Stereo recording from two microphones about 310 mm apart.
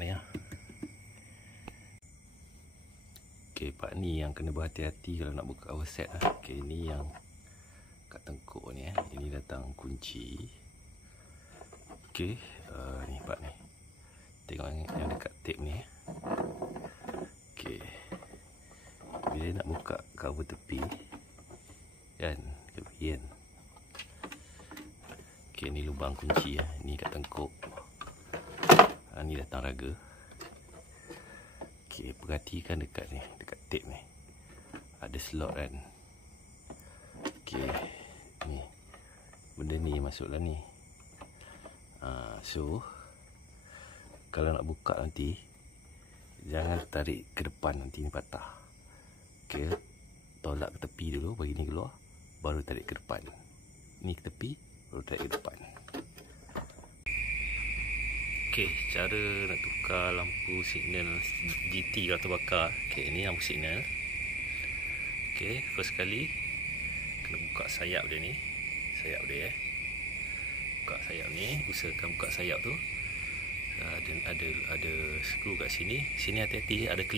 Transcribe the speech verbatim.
ya. Okey, part ni yang kena berhati-hati kalau nak buka power set lah. Okey, ni yang kat tengkuk ni eh. Ini datang kunci. Okey, uh, ni part ni. Tengok yang dekat tape ni eh. Okey. Bila nak buka cover tepi kan, tepi kan. Okey, ni lubang kunci ya. Ni kat tengkuk. Ha, ni datang raga. Okey, perhatikan dekat ni, dekat tape ni. Ada slot kan. Okey. Ni. Benda ni masuklah ni. Ha, so kalau nak buka nanti jangan tarik ke depan, nanti ni patah. Okey, tolak ke tepi dulu, bagi ni keluar, baru tarik ke depan. Ni ke tepi, baru tarik ke depan. Okey, cara nak tukar lampu signal G T kalau terbakar. Okey, ni lampu signal. Okey, first kali kena buka sayap dia ni. Sayap dia eh. Buka sayap ni, usahakan buka sayap tu. Ada ada ada skru kat sini. Sini hati-hati, ada klip.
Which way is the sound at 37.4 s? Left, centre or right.
Centre.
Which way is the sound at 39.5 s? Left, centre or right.
Centre.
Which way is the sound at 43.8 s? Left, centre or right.
Centre.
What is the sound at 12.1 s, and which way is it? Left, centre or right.
Speech, centre.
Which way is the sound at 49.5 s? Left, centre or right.
Centre.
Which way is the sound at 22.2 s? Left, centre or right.
Centre.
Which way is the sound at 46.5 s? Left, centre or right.
Centre.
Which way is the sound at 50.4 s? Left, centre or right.
Centre.